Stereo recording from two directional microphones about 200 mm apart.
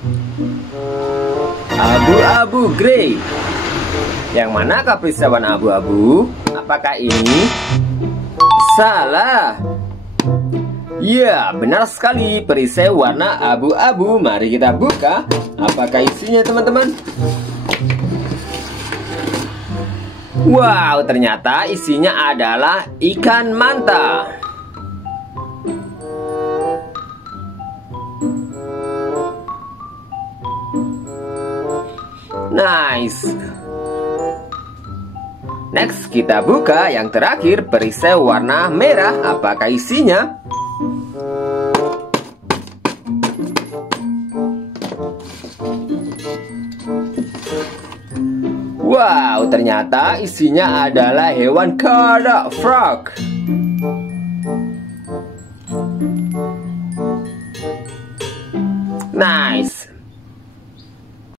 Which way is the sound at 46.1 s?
Centre (ahead or behind).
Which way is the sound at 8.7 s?
10° right (ahead or behind).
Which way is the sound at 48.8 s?
15° right (ahead or behind).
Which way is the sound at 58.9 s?
10° right (ahead or behind).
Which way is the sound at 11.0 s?
15° right (ahead or behind).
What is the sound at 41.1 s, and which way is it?
Music, centre (ahead or behind).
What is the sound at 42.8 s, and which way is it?
Music, 10° right (ahead or behind).